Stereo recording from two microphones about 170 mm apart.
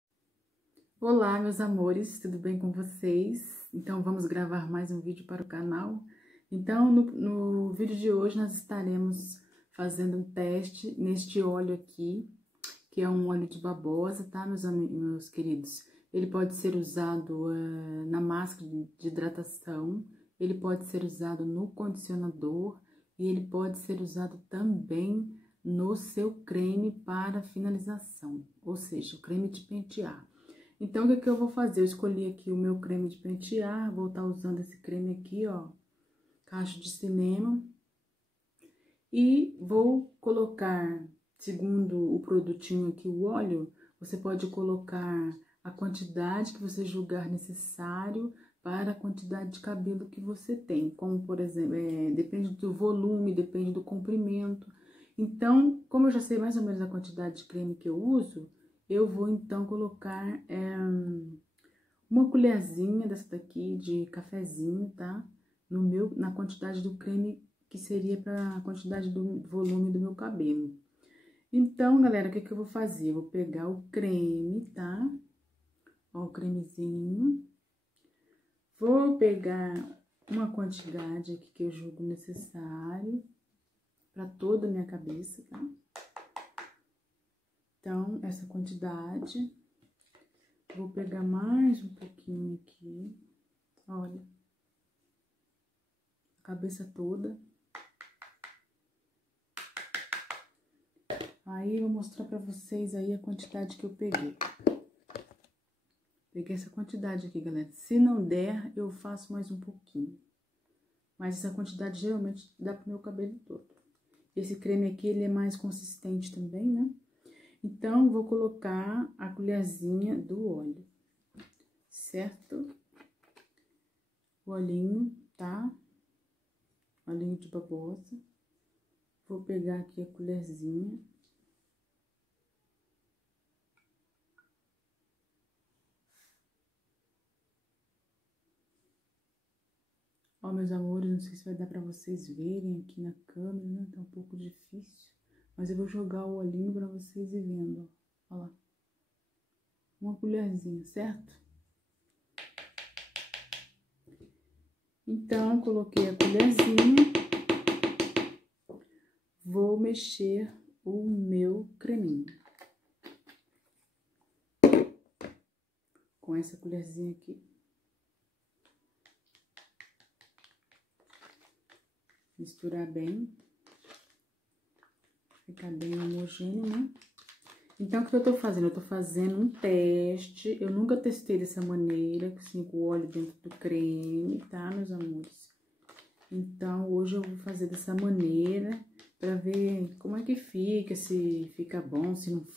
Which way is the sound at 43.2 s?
10° right (ahead or behind).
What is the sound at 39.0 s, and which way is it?
Speech, 5° right (ahead or behind).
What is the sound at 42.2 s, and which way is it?
Speech, 5° right (ahead or behind).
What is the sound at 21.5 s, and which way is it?
Speech, 10° right (ahead or behind).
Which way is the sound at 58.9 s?
5° right (ahead or behind).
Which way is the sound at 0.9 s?
10° right (ahead or behind).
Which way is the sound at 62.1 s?
5° right (ahead or behind).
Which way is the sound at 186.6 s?
5° right (ahead or behind).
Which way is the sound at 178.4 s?
10° right (ahead or behind).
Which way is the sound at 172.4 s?
10° right (ahead or behind).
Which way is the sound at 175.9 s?
10° right (ahead or behind).